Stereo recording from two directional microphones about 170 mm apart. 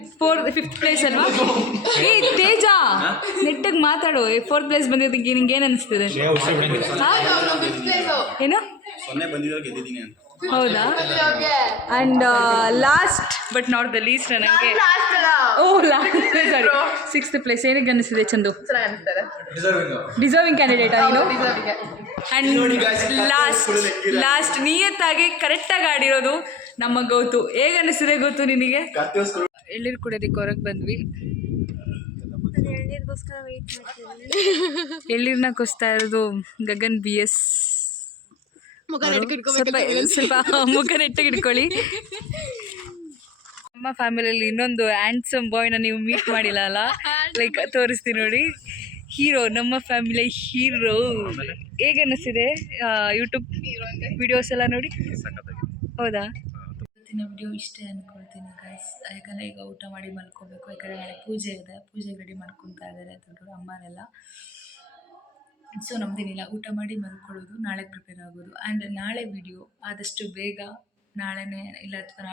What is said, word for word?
Fourth fifth place ಅಲ್ವಾ? ಏ ತೇಜ ನೆಟ್ಟಾಗಿ ಮಾತಾಡು. ಫೋರ್ತ್ ಪ್ಲೇಸ್ ಬಂದಿದ್ದಕ್ಕೆ ನಿಂಗೆ ಏನು ಅನಿಸ್ತಿದೆ? ಏನು ಹೌದಾ? And last but not the least ನನಗೆ ಓ ಲಾಸ್ಟ್ ಸಾರಿ ಸಿಕ್ಸ್ತ್ ಪ್ಲೇಸ್ ಏನಕ್ಕೆ ಅನಿಸ್ತಿದೆ ಚಂದು? ಡಿಸರ್ವಿಂಗ್ ಕ್ಯಾಂಡಿಡೇಟ್ ನೀನು. ಆ್ಯಂಡ್ ಲಾಸ್ಟ್ ಲಾಸ್ಟ್ ನಿಯತ್ತಾಗಿ ಕರೆಕ್ಟಾಗಿ ಆಡಿರೋದು ನಮ್ಮ ಗೌತು. ಹೇಗೆ ಅನಿಸ್ತಿದೆ ಗೊತ್ತು ನಿನಗೆ? ಎಳ್ಳೀರು ಕುಡಿಯೋದಕ್ಕೆ ಹೊರಗೆ ಬಂದ್ವಿ. ಎಳ್ಳೀರನ್ನ ಕೊಸ್ತಾ ಇರೋದು ಗಗನ್ ಬಿ ಎಸ್. ಸ್ವಲ್ಪ ಸ್ವಲ್ಪ ಮುಖ ನೆಟ್ಟಿಗೆ ಇಟ್ಕೊಳ್ಳಿ. ನಮ್ಮ ಫ್ಯಾಮಿಲಿಯಲ್ಲಿ ಇನ್ನೊಂದು ಹ್ಯಾಂಡ್ಸಮ್ ಬಾಯ್ನ ನೀವು ಮೀಟ್ ಮಾಡಿಲ್ಲ ಅಲ್ಲ? ಲೈಕ್ ತೋರಿಸ್ತೀನಿ ನೋಡಿ. ಹೀರೋ, ನಮ್ಮ ಫ್ಯಾಮಿಲಿ ಹೀರೋ. ಹೇಗೆ ಅನ್ನಿಸ್ತಿದೆ ಯೂಟ್ಯೂಬ್ ವಿಡಿಯೋಸ್ ಎಲ್ಲ ನೋಡಿ? ಹೌದಾ? ಇವತ್ತಿನ ವಿಡಿಯೋ ಇಷ್ಟೇ ಅಂದ್ಕೊಳ್ತೀನಿ ಗೈಸ್. ಯಾಕಂದರೆ ಈಗ ಊಟ ಮಾಡಿ ಮಲ್ಕೋಬೇಕು. ಯಾಕಂದರೆ ನಾಳೆ ಪೂಜೆ ಇದೆ, ಪೂಜೆಗೆ ರೆಡಿ ಮಾಡ್ಕೊತಾ ಇದ್ದಾರೆ ದೊಡ್ಡವರು ಅಮ್ಮನೆಲ್ಲ. ಸೊ ನಮ್ದೇನಿಲ್ಲ, ಊಟ ಮಾಡಿ ಮಲ್ಕೊಳ್ಳೋದು, ನಾಳೆ ಪ್ರಿಪೇರ್ ಆಗೋದು. ಆ್ಯಂಡ್ ನಾಳೆ ವಿಡಿಯೋ ಆದಷ್ಟು ಬೇಗ ನಾಳೆನೇ ಇಲ್ಲ ಅಥವಾ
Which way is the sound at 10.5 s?
30° left (ahead or behind).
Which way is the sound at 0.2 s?
15° left (ahead or behind).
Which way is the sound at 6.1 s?
55° right (ahead or behind).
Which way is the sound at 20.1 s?
90° right.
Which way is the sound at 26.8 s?
30° left (ahead or behind).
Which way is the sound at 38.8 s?
35° right (ahead or behind).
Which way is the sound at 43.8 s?
5° right (ahead or behind).